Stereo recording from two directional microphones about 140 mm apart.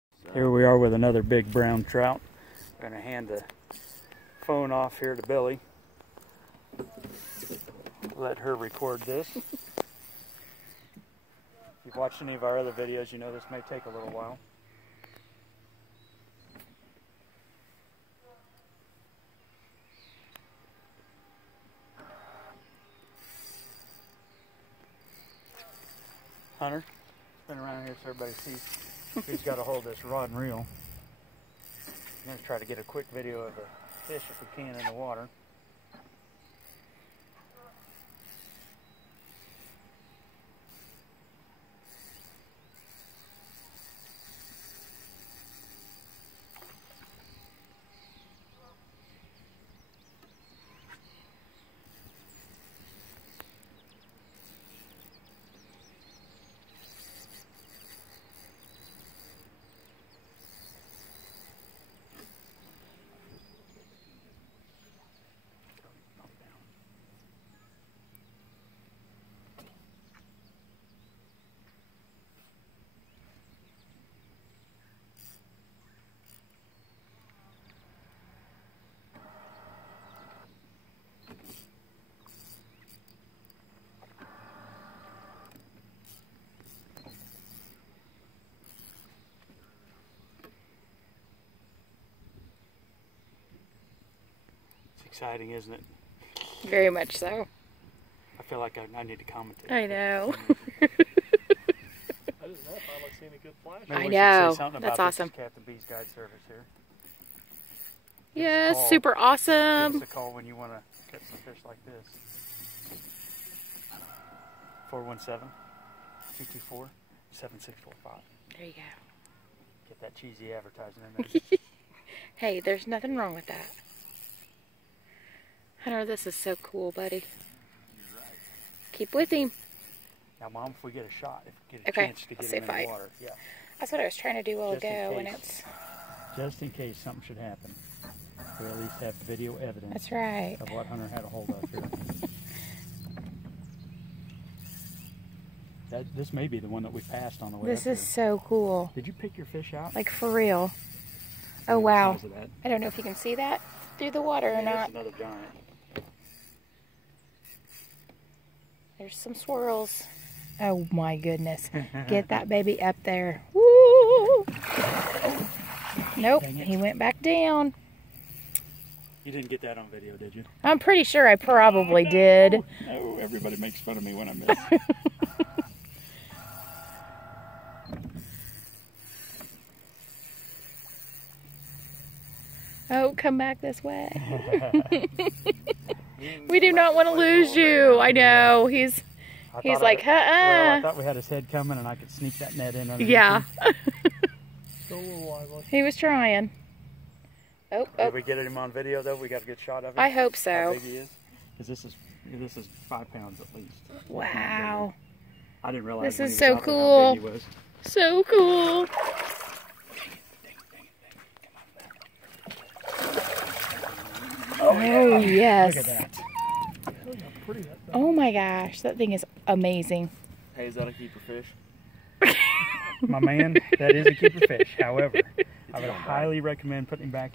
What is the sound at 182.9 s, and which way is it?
Speech, centre (ahead or behind).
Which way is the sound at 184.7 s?
Centre (ahead or behind).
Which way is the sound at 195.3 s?
10° left (ahead or behind).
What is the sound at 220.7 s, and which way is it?
Speech, 55° left (ahead or behind).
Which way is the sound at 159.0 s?
10° left (ahead or behind).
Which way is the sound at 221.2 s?
40° left (ahead or behind).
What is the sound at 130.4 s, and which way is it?
Speech, 20° left (ahead or behind).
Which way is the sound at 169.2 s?
45° left (ahead or behind).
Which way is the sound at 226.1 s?
15° left (ahead or behind).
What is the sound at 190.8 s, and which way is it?
A man's voice, 35° left (ahead or behind).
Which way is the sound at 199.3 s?
20° left (ahead or behind).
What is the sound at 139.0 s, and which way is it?
Speech, 45° left (ahead or behind).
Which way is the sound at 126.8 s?
10° left (ahead or behind).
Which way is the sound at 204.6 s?
20° left (ahead or behind).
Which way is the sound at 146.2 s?
40° left (ahead or behind).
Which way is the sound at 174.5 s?
15° left (ahead or behind).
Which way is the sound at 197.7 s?
5° right (ahead or behind).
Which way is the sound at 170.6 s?
15° left (ahead or behind).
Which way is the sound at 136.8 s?
50° left (ahead or behind).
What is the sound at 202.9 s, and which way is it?
Speech, 25° left (ahead or behind).